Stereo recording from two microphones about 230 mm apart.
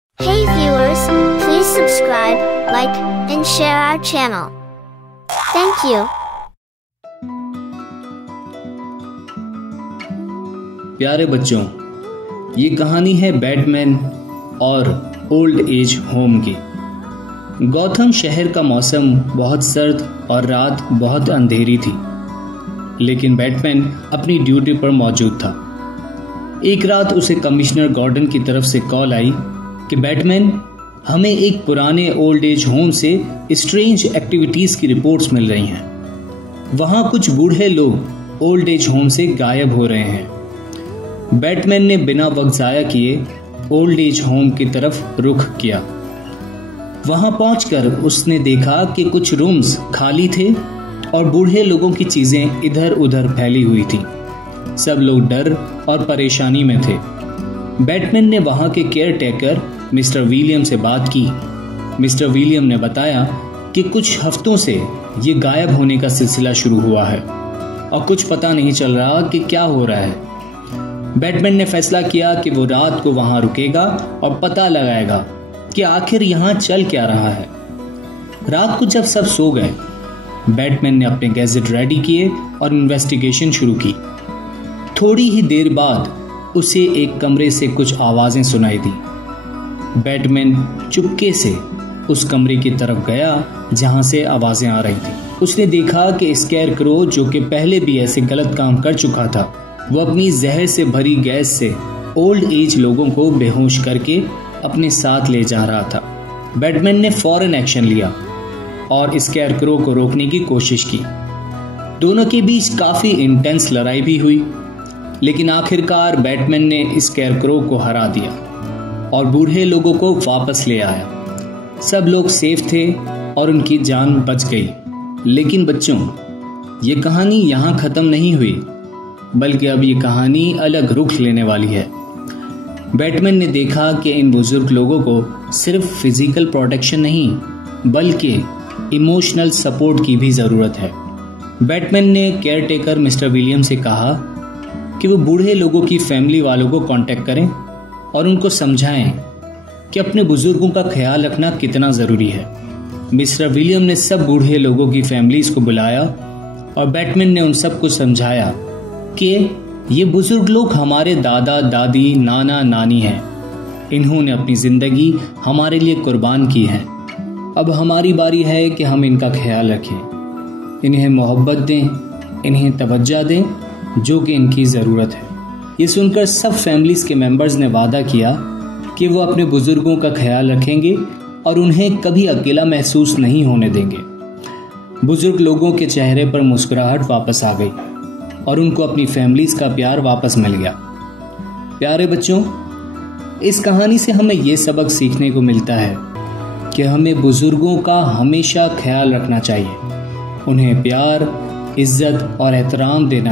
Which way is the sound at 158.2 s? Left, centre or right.
Left.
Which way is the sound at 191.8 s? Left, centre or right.
Left.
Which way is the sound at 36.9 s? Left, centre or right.
Left.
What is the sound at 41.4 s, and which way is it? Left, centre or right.
Speech, left.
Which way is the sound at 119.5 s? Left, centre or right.
Left.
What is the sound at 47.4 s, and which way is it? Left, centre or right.
Speech, left.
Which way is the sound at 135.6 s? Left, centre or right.
Left.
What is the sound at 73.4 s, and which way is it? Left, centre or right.
Speech, left.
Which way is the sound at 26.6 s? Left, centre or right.
Left.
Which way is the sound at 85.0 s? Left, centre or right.
Left.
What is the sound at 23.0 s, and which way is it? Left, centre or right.
Speech, left.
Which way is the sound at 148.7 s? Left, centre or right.
Left.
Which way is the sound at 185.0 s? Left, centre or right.
Left.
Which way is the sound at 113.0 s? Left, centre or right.
Left.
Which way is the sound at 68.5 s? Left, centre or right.
Left.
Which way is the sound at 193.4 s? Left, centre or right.
Left.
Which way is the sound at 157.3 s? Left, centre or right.
Left.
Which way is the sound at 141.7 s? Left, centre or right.
Left.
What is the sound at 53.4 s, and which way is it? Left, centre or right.
Speech, left.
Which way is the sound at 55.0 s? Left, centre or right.
Left.